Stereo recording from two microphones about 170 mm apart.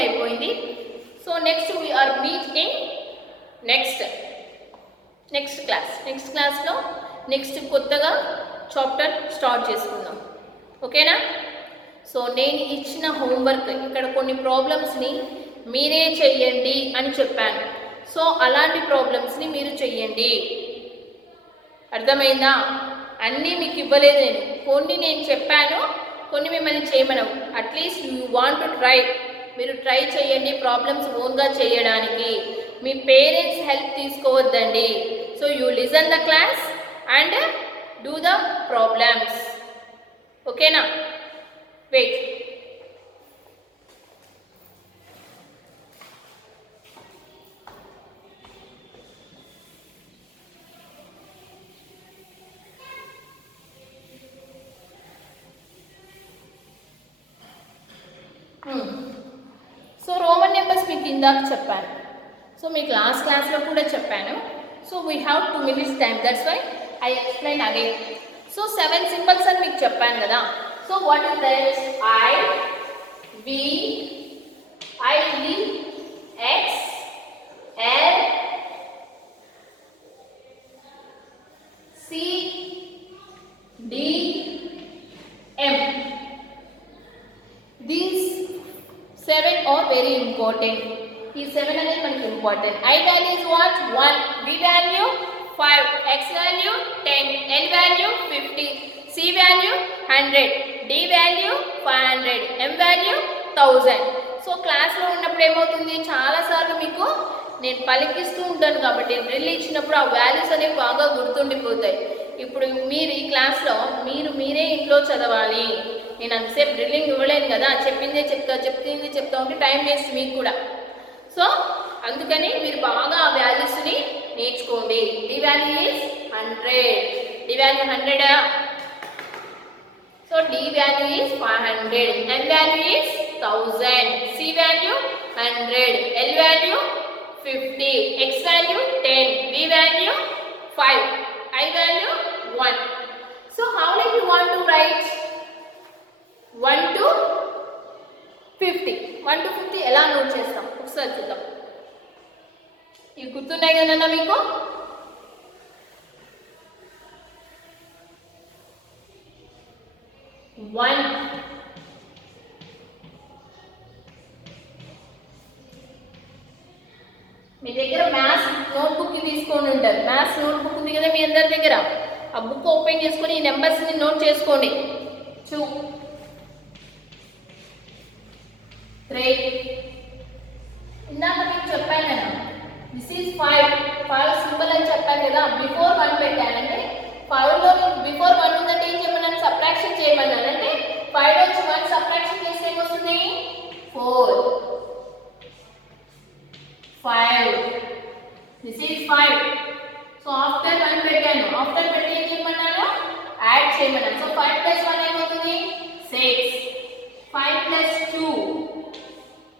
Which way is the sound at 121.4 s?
Centre (ahead or behind).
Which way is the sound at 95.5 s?
5° right (ahead or behind).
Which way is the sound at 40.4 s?
Centre (ahead or behind).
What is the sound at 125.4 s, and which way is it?
A woman's voice, 10° right (ahead or behind).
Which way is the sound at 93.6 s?
20° left (ahead or behind).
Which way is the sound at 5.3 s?
Centre (ahead or behind).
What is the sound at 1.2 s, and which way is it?
A woman's voice, centre (ahead or behind).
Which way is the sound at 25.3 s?
5° right (ahead or behind).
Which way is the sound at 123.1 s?
5° right (ahead or behind).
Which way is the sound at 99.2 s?
5° right (ahead or behind).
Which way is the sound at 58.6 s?
10° left (ahead or behind).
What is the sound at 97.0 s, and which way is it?
A woman's voice, centre (ahead or behind).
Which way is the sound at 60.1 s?
5° left (ahead or behind).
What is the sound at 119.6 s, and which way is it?
A woman's voice, 10° right (ahead or behind).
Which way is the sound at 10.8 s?
Centre (ahead or behind).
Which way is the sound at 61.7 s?
15° right (ahead or behind).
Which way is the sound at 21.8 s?
5° right (ahead or behind).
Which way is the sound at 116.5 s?
Centre (ahead or behind).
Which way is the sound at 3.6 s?
5° right (ahead or behind).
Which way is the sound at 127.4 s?
5° right (ahead or behind).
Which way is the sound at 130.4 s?
Centre (ahead or behind).